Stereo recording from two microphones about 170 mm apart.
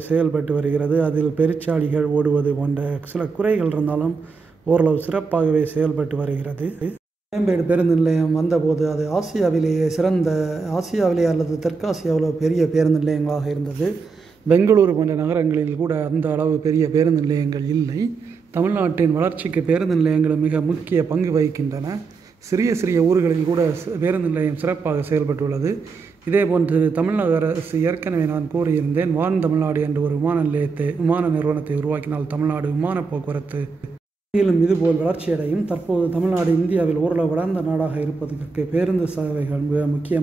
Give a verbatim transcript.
செயல்பட்டு வருகிறது. அதில் பெருச்சாளிகள் ஓடுவது போன்ற சில குறைகள் இருந்தாலும் ஓரளவு சிறப்பாகவே செயல்பட்டு வருகிறது. கோயம்பேடு பேருந்து நிலையம் வந்தபோது அது ஆசியாவிலேயே சிறந்த ஆசியாவிலேயே அல்லது தெற்காசியாவில் பெரிய பேருந்து நிலையங்களாக இருந்தது. பெங்களூரு போன்ற நகரங்களில் கூட அந்த அளவு பெரிய பேருந்து நிலையங்கள் இல்லை. தமிழ்நாட்டின் வளர்ச்சிக்கு பேருந்து நிலையங்கள் மிக முக்கிய பங்கு வகிக்கின்றன. சிறிய சிறிய ஊர்களில் கூட பேருந்து நிலையம் சிறப்பாக செயல்பட்டுள்ளது. இதே போன்று தமிழக அரசு ஏற்கனவே நான் கூறியிருந்தேன், வான் தமிழ்நாடு என்று ஒரு விமான நிலையத்தை விமான நிறுவனத்தை உருவாக்கினால் தமிழ்நாடு விமான போக்குவரத்து மேலும் இதுபோல் வளர்ச்சியடையும். தற்போது தமிழ்நாடு இந்தியாவில் ஓரளவு வளர்ந்த நாடாக இருப்பதற்கு பேருந்து சேவைகள் மிக முக்கியம்.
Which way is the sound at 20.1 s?
5° right (ahead or behind).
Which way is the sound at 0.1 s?
5° right (ahead or behind).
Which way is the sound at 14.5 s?
10° right (ahead or behind).